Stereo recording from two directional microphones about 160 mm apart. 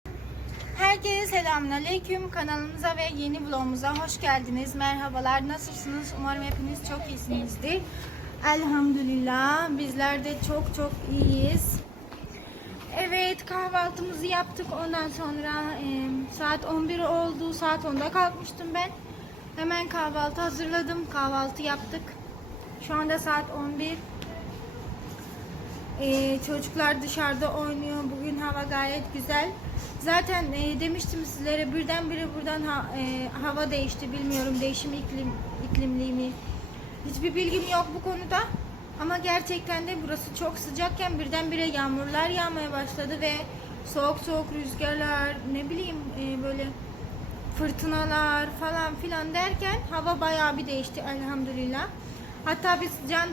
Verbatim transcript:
Herkese selamünaleyküm. Kanalımıza ve yeni vlogumuza hoş geldiniz. Merhabalar. Nasılsınız? Umarım hepiniz çok iyisinizdir. Elhamdülillah. Bizler de çok çok iyiyiz. Evet, kahvaltımızı yaptık. Ondan sonra e, saat on bir oldu. Saat onda kalkmıştım ben. Hemen kahvaltı hazırladım. Kahvaltı yaptık. Şu anda saat on bir. Ee, çocuklar dışarıda oynuyor. Bugün hava gayet güzel. Zaten e, demiştim sizlere, birdenbire buradan ha, e, hava değişti. Bilmiyorum, değişim iklim iklimliği mi? Hiçbir bilgim yok bu konuda. Ama gerçekten de burası çok sıcakken birdenbire yağmurlar yağmaya başladı ve soğuk soğuk rüzgarlar, ne bileyim e, böyle fırtınalar falan filan derken hava bayağı bir değişti elhamdülillah. Hatta biz can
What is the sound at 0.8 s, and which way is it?
A woman's voice, 10° left (ahead or behind).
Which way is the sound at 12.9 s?
10° left (ahead or behind).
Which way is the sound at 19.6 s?
5° left (ahead or behind).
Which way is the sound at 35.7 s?
10° left (ahead or behind).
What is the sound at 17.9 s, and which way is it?
Speech, 5° left (ahead or behind).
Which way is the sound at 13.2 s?
Centre (ahead or behind).